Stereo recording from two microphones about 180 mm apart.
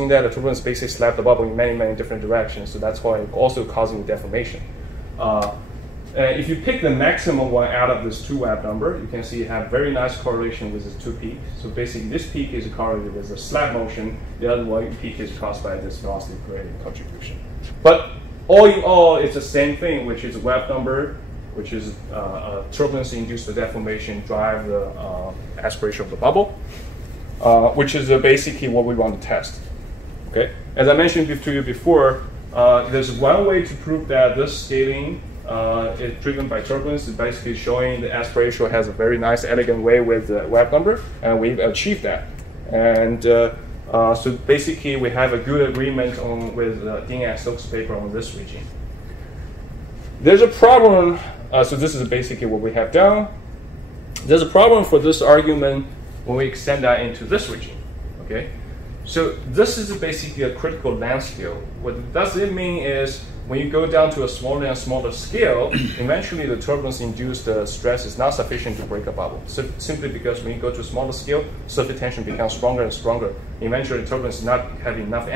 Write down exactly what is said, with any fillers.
That the turbulence basically slapped the bubble in many, many different directions, so that's why it's also causing deformation. Uh, and if you pick the maximum one out of this two Webb number, you can see you have very nice correlation with the two peaks. So basically, this peak is correlated with the slab motion. The other one peak is caused by this velocity gradient contribution. But all in all, it's the same thing, which is Webb number, which is uh, turbulence induced deformation drive the uh, aspiration of the bubble, uh, which is uh, basically what we want to test. Okay, as I mentioned to you before, uh, there's one way to prove that this scaling uh, is driven by turbulence. It's basically showing the aspiration has a very nice, elegant way with the Webb number, and we've achieved that. And uh, uh, so basically, we have a good agreement on with uh, Ding and Stokes paper on this regime. There's a problem. Uh, so this is basically what we have done. There's a problem for this argument when we extend that into this regime. Okay. So this is basically a critical length scale. What does it mean is when you go down to a smaller and smaller scale, eventually the turbulence-induced uh, stress is not sufficient to break a bubble. So simply because when you go to a smaller scale, surface tension becomes stronger and stronger. Eventually, the turbulence is not having enough energy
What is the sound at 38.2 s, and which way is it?
Speech, 20° right (ahead or behind).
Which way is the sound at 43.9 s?
15° left (ahead or behind).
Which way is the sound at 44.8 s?
Centre (ahead or behind).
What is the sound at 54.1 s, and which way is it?
Speech, 35° left (ahead or behind).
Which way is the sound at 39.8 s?
10° left (ahead or behind).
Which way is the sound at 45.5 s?
10° right (ahead or behind).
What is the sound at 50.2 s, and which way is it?
Speech, 20° left (ahead or behind).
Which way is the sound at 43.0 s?
30° left (ahead or behind).